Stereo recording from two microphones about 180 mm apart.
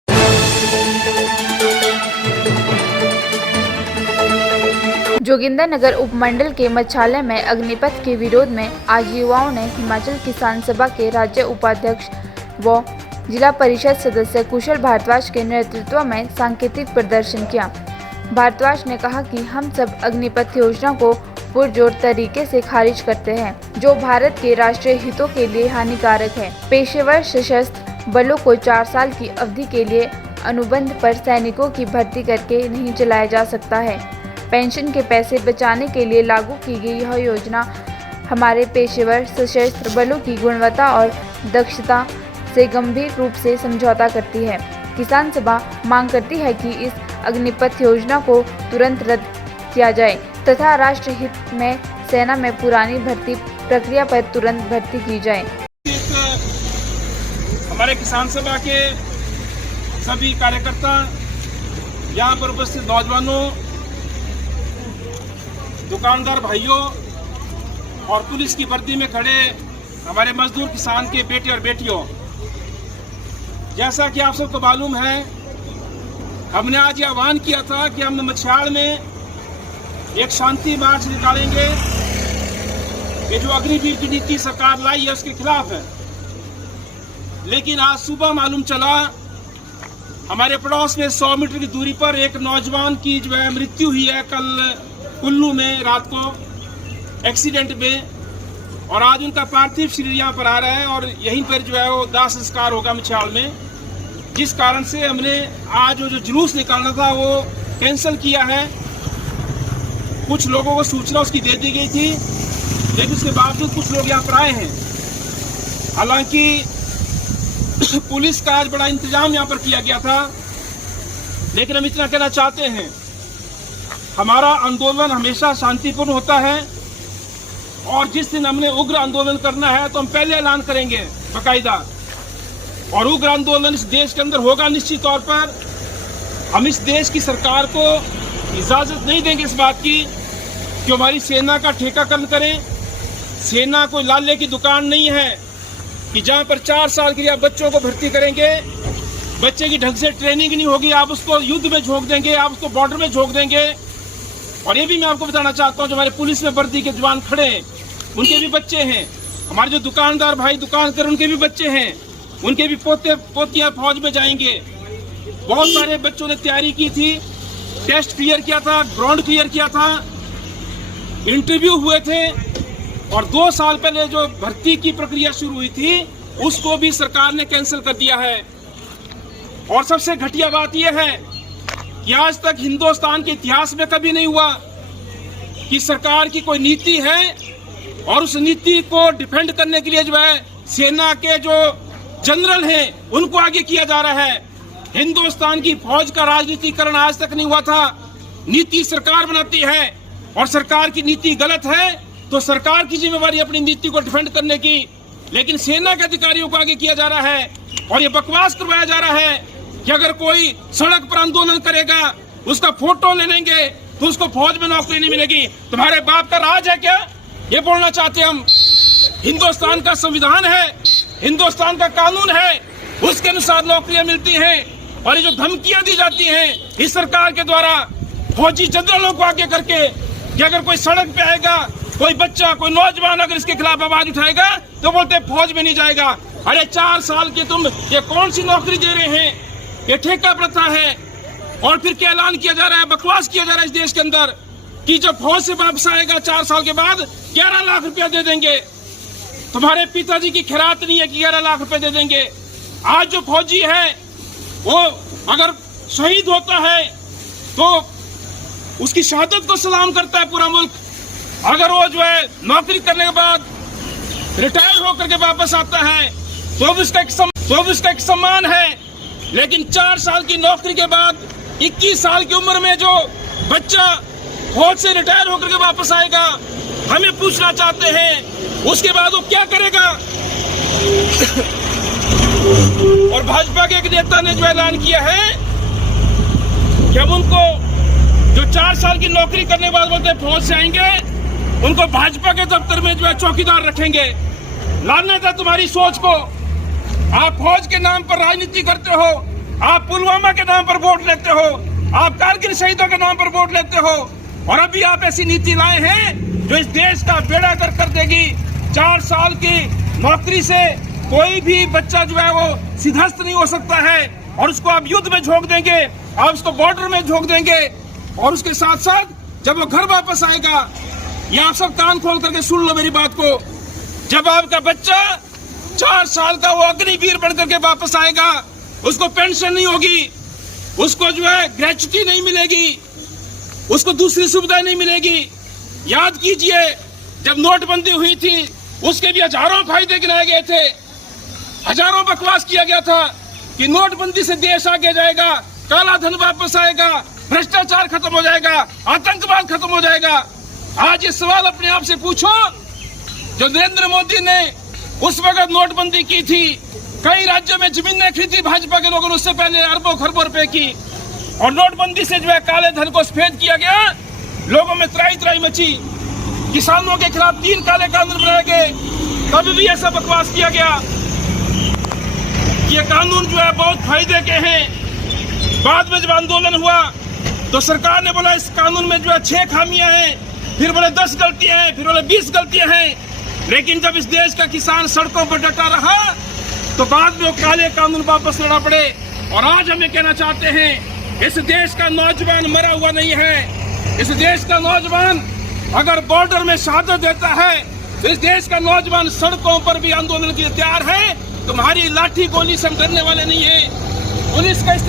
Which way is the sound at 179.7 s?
20° right (ahead or behind).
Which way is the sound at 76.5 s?
20° right (ahead or behind).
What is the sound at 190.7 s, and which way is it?
A man's voice, 25° right (ahead or behind).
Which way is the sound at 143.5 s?
30° right (ahead or behind).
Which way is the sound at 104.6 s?
10° right (ahead or behind).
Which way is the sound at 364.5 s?
10° right (ahead or behind).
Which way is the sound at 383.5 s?
5° right (ahead or behind).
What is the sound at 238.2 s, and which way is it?
A man's voice, 20° right (ahead or behind).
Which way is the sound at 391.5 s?
65° right (ahead or behind).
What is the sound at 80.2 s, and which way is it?
A man's voice, 25° right (ahead or behind).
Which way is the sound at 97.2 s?
20° right (ahead or behind).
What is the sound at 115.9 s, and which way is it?
A man's voice, 15° right (ahead or behind).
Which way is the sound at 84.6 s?
20° right (ahead or behind).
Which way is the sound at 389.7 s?
65° right (ahead or behind).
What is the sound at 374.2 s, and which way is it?
A man's voice, centre (ahead or behind).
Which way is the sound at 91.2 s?
5° right (ahead or behind).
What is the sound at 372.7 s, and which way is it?
A man's voice, 15° right (ahead or behind).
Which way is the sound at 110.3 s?
20° right (ahead or behind).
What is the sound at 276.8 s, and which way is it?
Speech, 15° right (ahead or behind).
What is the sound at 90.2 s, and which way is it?
A man's voice, 15° right (ahead or behind).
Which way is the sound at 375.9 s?
5° right (ahead or behind).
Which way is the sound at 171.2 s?
30° right (ahead or behind).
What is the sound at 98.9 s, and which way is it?
A man's voice, 20° right (ahead or behind).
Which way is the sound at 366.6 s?
15° right (ahead or behind).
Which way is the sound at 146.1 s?
50° right (ahead or behind).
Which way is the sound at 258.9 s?
50° right (ahead or behind).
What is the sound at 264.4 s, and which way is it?
A man's voice, 25° right (ahead or behind).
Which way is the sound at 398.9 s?
20° right (ahead or behind).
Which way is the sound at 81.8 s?
45° right (ahead or behind).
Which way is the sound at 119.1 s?
20° right (ahead or behind).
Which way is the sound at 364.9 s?
25° right (ahead or behind).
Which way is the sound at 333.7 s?
15° right (ahead or behind).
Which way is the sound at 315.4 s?
10° right (ahead or behind).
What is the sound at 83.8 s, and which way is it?
Speech, 65° right (ahead or behind).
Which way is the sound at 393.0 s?
60° right (ahead or behind).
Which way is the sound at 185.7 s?
25° right (ahead or behind).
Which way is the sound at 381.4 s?
20° right (ahead or behind).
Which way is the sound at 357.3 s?
25° right (ahead or behind).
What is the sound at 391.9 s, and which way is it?
A man's voice, 50° right (ahead or behind).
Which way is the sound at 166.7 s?
20° right (ahead or behind).